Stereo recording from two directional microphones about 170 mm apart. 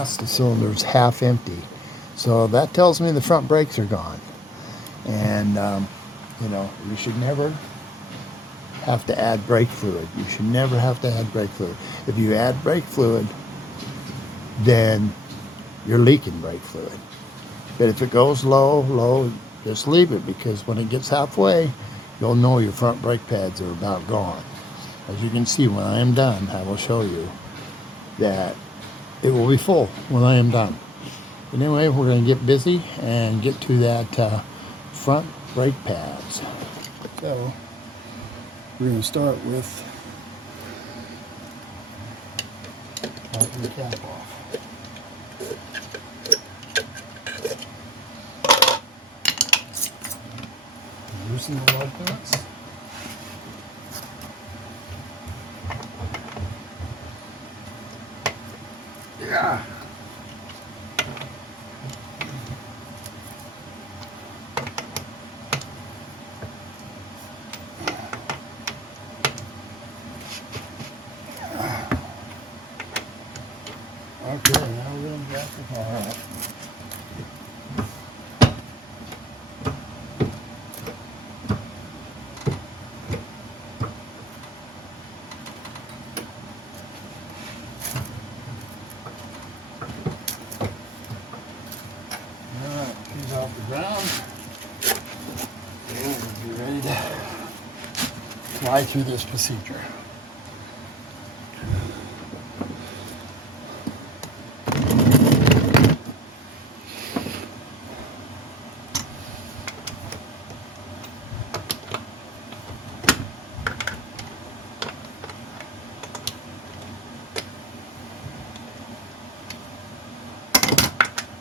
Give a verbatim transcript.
The cylinder is half empty, so that tells me the front brakes are gone. And um, you know, you should never have to add brake fluid. You should never have to add brake fluid. If you add brake fluid, then you're leaking brake fluid. But if it goes low, low, just leave it, because when it gets halfway, you'll know your front brake pads are about gone. As you can see, when I am done, I will show you that it will be full when I am done. But anyway, we're going to get busy and get to that uh, front brake pads. So we're going to start with popping the cap off. Loosen the lug nuts. Yeah. Okay, now we're going to jack the car up. Alright, she's off the ground. So we'll be ready to fly through this procedure.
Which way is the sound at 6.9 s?
30° left (ahead or behind).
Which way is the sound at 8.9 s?
20° left (ahead or behind).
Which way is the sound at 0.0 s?
25° left (ahead or behind).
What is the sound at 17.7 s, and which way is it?
Speech, 25° left (ahead or behind).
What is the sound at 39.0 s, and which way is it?
Speech, 90° right.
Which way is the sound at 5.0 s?
20° left (ahead or behind).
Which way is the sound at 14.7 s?
20° left (ahead or behind).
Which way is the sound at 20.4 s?
25° left (ahead or behind).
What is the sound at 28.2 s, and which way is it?
Speech, 25° left (ahead or behind).